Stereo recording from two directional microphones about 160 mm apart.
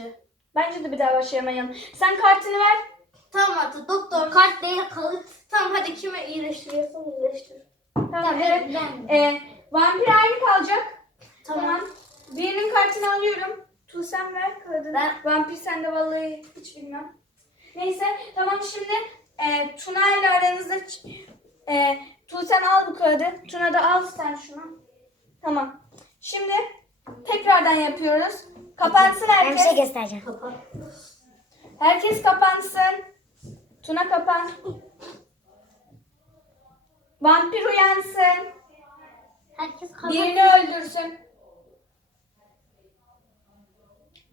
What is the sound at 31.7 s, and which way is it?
A woman's voice, 20° left (ahead or behind).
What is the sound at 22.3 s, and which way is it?
A woman's voice, 20° left (ahead or behind).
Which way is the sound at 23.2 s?
Centre (ahead or behind).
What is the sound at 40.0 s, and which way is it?
A woman's voice, 20° left (ahead or behind).